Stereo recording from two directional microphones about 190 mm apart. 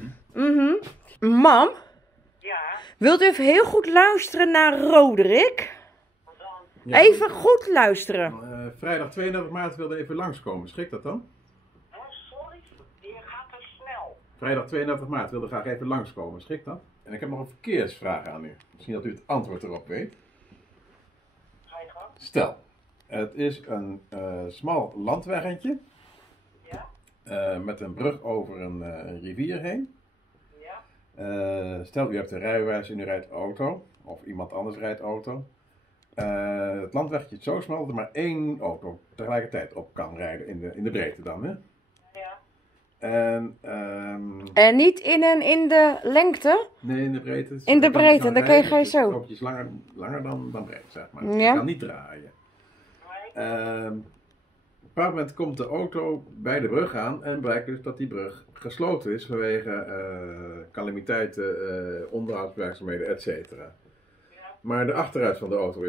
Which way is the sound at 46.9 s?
5° left (ahead or behind).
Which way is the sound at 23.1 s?
5° left (ahead or behind).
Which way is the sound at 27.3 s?
5° left (ahead or behind).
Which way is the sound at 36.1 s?
10° left (ahead or behind).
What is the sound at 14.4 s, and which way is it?
Speech, 5° left (ahead or behind).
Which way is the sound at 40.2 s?
10° left (ahead or behind).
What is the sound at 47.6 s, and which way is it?
A woman's voice, 25° left (ahead or behind).